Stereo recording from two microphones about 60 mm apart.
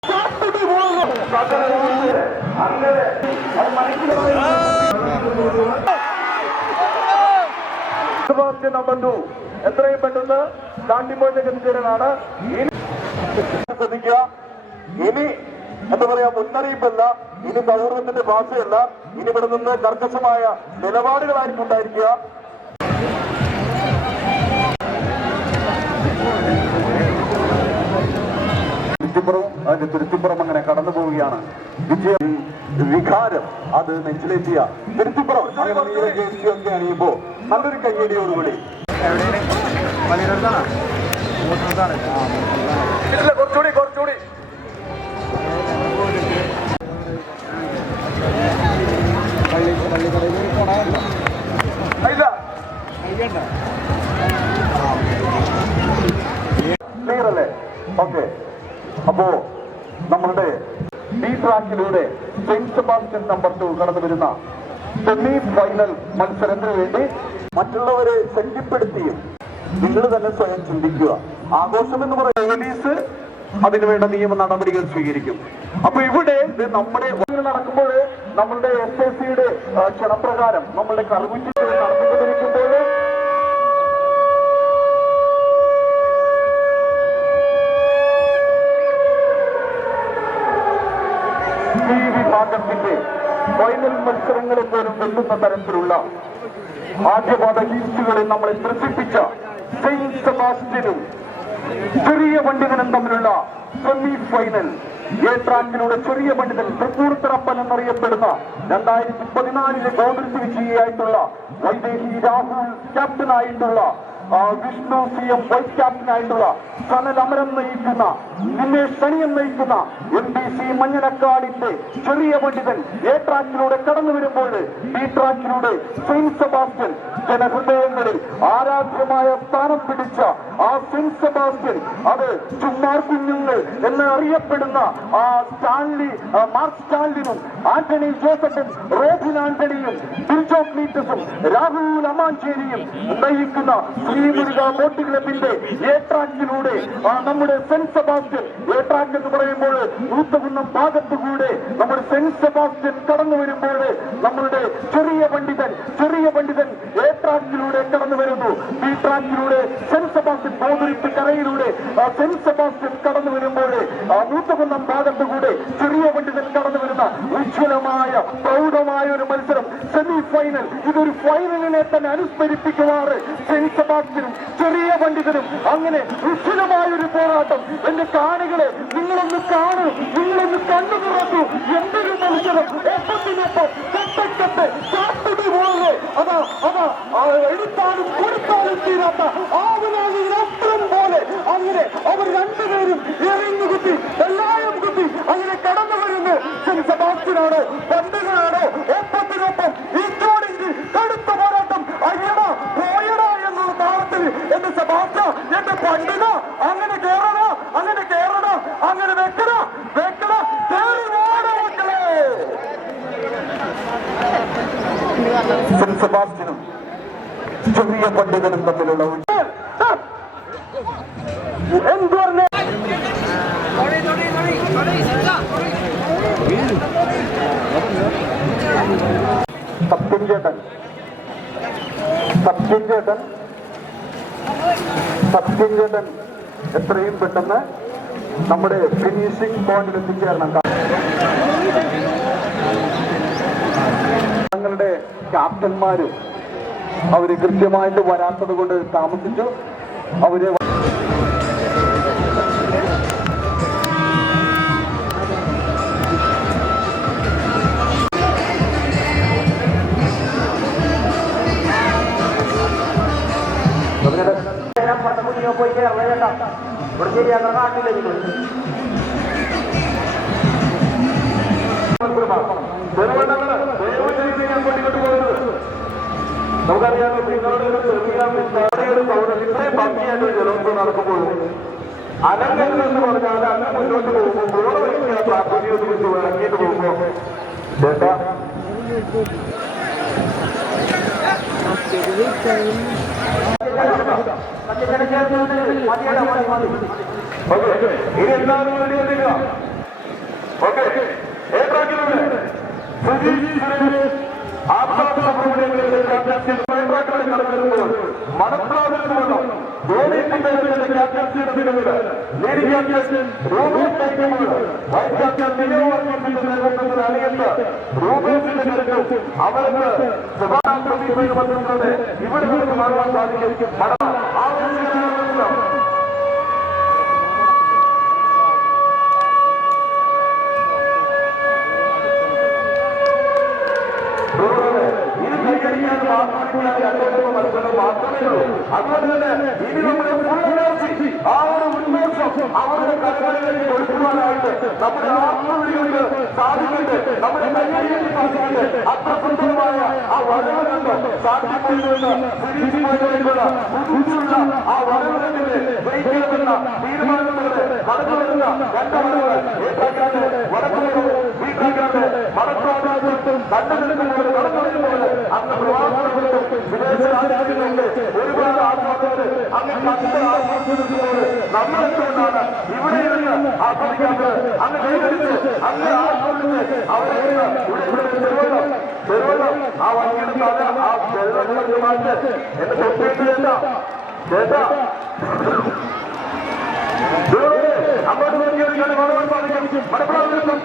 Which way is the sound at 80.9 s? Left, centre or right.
Centre.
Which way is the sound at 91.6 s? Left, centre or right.
Centre.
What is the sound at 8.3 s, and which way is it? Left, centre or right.
A man's voice, right.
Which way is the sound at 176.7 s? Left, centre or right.
Centre.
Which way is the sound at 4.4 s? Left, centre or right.
Centre.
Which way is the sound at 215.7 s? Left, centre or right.
Right.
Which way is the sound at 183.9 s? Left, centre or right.
Right.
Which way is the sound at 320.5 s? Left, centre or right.
Left.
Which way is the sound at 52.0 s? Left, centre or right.
Right.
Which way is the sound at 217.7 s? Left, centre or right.
Right.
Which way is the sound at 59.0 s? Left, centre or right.
Right.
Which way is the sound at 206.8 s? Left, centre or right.
Right.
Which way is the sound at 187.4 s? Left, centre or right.
Right.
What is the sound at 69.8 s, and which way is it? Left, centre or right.
A man's voice, right.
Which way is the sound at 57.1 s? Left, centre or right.
Right.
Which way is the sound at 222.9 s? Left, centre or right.
Centre.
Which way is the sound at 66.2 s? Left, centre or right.
Centre.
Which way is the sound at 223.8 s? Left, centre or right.
Left.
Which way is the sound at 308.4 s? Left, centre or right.
Left.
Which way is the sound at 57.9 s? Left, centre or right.
Right.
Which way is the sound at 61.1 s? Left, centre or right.
Right.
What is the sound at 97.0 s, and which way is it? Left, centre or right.
A man's voice, left.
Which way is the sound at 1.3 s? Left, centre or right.
Centre.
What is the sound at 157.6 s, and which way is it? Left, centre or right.
A man's voice, left.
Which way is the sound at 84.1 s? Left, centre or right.
Left.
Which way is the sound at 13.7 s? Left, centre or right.
Right.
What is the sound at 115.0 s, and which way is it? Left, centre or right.
A man's voice, left.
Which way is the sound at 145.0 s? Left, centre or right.
Centre.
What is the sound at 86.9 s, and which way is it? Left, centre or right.
Siren, centre.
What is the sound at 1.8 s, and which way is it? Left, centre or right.
A man's voice, centre.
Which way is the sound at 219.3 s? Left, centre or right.
Right.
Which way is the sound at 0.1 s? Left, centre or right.
Right.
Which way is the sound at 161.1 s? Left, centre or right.
Centre.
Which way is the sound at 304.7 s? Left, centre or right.
Left.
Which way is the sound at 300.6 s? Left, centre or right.
Left.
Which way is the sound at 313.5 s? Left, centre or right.
Left.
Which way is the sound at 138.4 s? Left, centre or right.
Left.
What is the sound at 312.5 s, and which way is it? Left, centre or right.
A man's voice, left.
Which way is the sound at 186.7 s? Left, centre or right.
Right.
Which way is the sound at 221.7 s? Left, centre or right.
Right.